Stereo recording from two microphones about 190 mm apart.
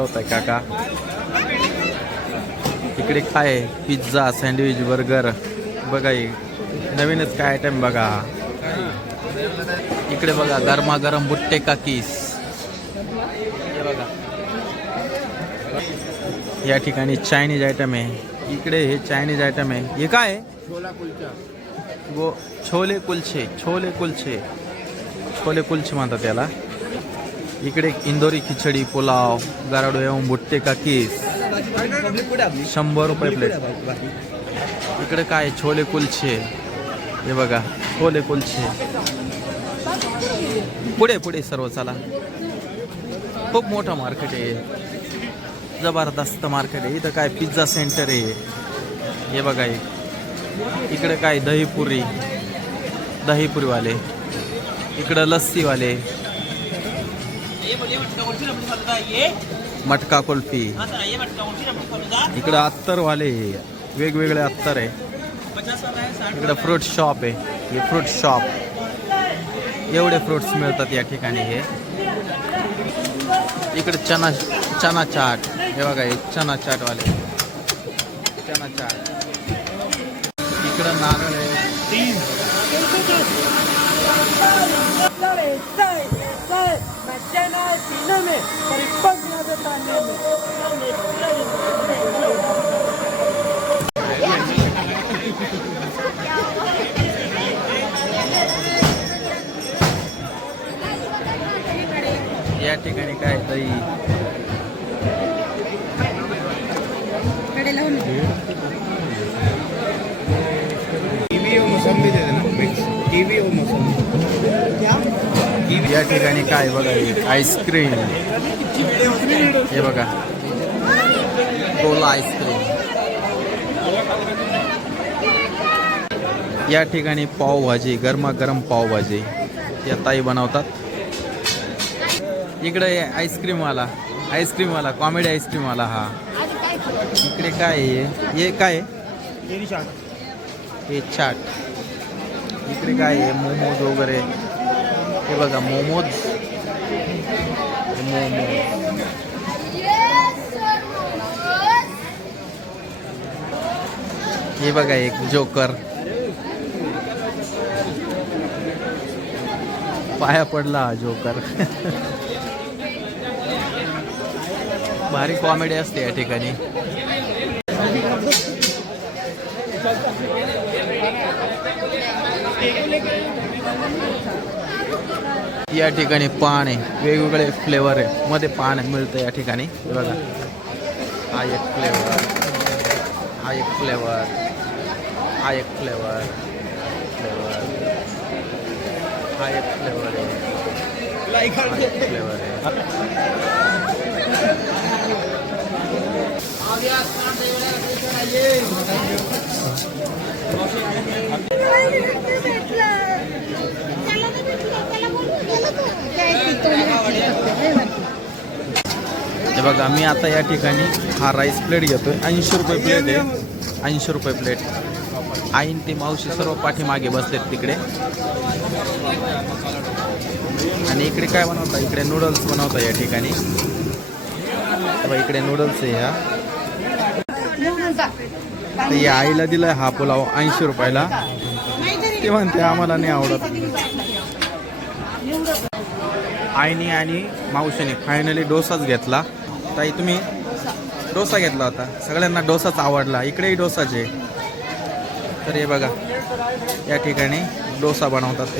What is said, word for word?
होता काका इकडे काय पिझ्झा सँडविच बर्गर बघा नवीनच काय आयटम बघा इकडे बघा गरमागरम बुट्टे का किस हे बघा या ठिकाणी चायनीज आयटम आहे इकडे हे चायनीज आयटम आहे हे काय छोला कुलचा गो छोले कुलचे छोले कुलचे छोले कुलचे म्हणतात त्याला इकडे इंदोरी खिचडी पुलाव गाराडो एवं बुट्टे का किस शंभर रुपये प्लेट इकडे काय छोले कुलचे हे बघा छोले कुलचे पुढे पुढे सर्व चला खूप मोठं मार्केट आहे जबरदस्त मार्केट आहे इथं काय पिझ्झा सेंटर आहे हे बघा इकडे काय दहीपुरी दहीपुरीवाले इकडं लस्सीवाले मटका कुल्फी इकडं अत्तरवाले वेगवेगळे अत्तर आहे इकडं फ्रूट शॉप आहे हे फ्रूट शॉप एवढे फ्रूट्स मिळतात या ठिकाणी हे इकडे चना चना चाट हे बघा हे चना चाटवाले चना चाट इकडं नारळ आहे या ठिकाणी काय दही या ठिकाणी काय बघा आईस्क्रीम हे बघा कोला आईस्क्रीम या ठिकाणी पावभाजी गरमागरम पावभाजी या ताई बनवतात इकडे आईस्क्रीमवाला आईस्क्रीमवाला कॉमेडी आईस्क्रीमवाला हा इकडे काय आहे हे काय हे चाट इकडे काय आहे मोमोज वगैरे हे बघा मोमोज मोमोज हे बघा एक जोकर पाया पडला जोकर भारी कॉमेडी असते या ठिकाणी या ठिकाणी पान आहे वेगवेगळे फ्लेवर आहे मध्ये पान मिळतं या ठिकाणी हे बघा हा एक फ्लेवर हा एक फ्लेवर हा एक फ्लेवर फ्लेवर हा एक फ्लेवर आहे फ्लेवर आहे हे बघा मी आता या ठिकाणी हा राईस प्लेट घेतोय ऐंशी रुपये प्लेट आहे ऐंशी रुपये प्लेट आईन ती मावशी सर्व पाठीमागे बसलेत तिकडे आणि इकडे काय बनवता इकडे नूडल्स बनवता या ठिकाणी इकडे नूडल्स आहे ह्या या आईला दिलाय हा पुलाव ऐंशी रुपयाला ते म्हणते आम्हाला नाही आवडत आईनी आणि मावशीने फायनली डोसाच घेतला ताई तुम्ही डोसा घेतला होता सगळ्यांना डोसाच आवडला इकडेही डोसाचे तर हे बघा या ठिकाणी डोसा बनवतात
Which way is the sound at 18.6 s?
10° left (ahead or behind).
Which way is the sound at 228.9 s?
5° left (ahead or behind).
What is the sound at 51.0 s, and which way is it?
Speech, 5° left (ahead or behind).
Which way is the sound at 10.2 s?
5° left (ahead or behind).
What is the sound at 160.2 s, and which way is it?
A man's voice, centre (ahead or behind).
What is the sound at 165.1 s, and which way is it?
A man's voice, 5° left (ahead or behind).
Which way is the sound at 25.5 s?
Centre (ahead or behind).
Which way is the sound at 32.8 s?
5° left (ahead or behind).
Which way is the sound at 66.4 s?
5° left (ahead or behind).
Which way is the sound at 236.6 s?
10° left (ahead or behind).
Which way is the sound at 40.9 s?
5° left (ahead or behind).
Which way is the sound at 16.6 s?
5° left (ahead or behind).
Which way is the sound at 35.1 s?
Centre (ahead or behind).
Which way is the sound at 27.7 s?
10° left (ahead or behind).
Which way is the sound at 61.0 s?
Centre (ahead or behind).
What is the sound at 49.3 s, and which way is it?
Speech, 5° left (ahead or behind).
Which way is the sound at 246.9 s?
5° left (ahead or behind).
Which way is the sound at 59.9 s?
15° left (ahead or behind).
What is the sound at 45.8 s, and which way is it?
Speech, 10° left (ahead or behind).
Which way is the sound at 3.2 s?
Centre (ahead or behind).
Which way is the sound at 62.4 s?
5° left (ahead or behind).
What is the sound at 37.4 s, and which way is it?
Speech, centre (ahead or behind).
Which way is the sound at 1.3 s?
35° left (ahead or behind).